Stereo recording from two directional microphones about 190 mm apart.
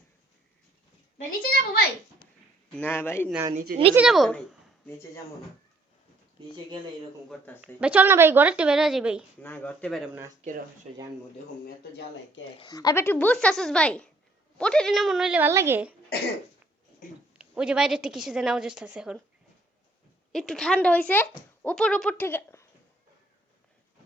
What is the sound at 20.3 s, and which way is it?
Speech, centre (ahead or behind).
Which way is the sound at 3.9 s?
Centre (ahead or behind).